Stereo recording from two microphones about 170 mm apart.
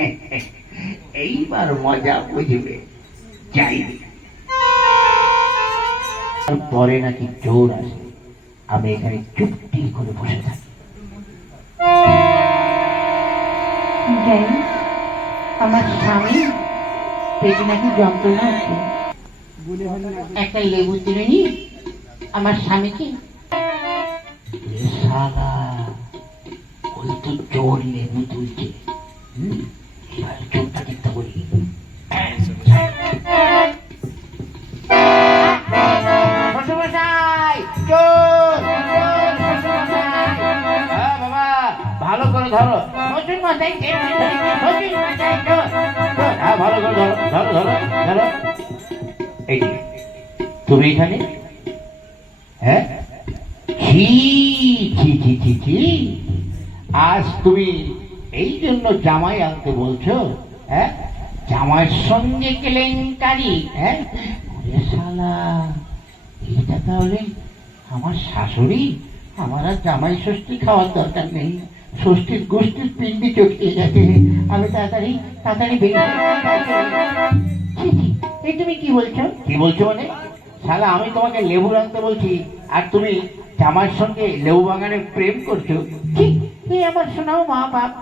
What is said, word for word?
এইবার মজা বুঝবে। যাই পরে নাকি জোর আসে, আমি এখানে চুপটি করে বসে থাকি। আমার স্বামী পেটে নাকি যন্ত্রণা হচ্ছে, একটা লেবু তুলে নি আমার স্বামীকে। ওই তো জোর লেবু তুলছে, এবার চোখটা চিন্তা করি। ভালো করে ধরো, ভালো করে ধরো, ধরো ধরো ধরো। এই তুমি এখানে? হ্যাঁ, আজ তুমি এই জন্য জামাই আনতে বলছো? হ্যাঁ, জামাইয়ের সঙ্গে কেলেঙ্কারি? হ্যাঁ, শালা এটা তাহলে আমার শাশুড়ি। আমার আর জামাই ষষ্ঠী খাওয়ার দরকার নেই, ষষ্ঠীর গোষ্ঠীর পিন্ডি চটকে গেছে। আমি তাড়াতাড়ি তাড়াতাড়ি বেরিয়ে। এই তুমি কি বলছো? কি বলছো মানে? শালা আমি তোমাকে লেবু আনতে বলছি আর তুমি জামাইয়ের সঙ্গে লেবু বাগানে প্রেম করছো? ঠিক, এই আমার শোনাও মা বাপ।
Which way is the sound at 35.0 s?
Centre (ahead or behind).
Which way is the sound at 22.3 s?
40° right (ahead or behind).